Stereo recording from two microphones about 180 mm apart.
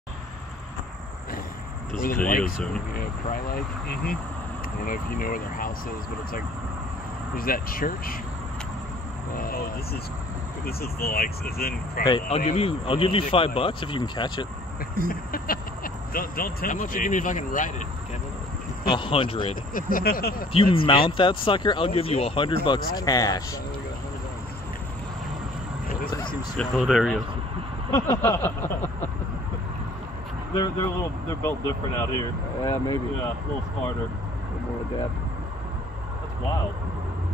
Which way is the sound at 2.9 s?
55° left (ahead or behind).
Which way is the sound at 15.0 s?
55° left (ahead or behind).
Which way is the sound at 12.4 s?
35° left (ahead or behind).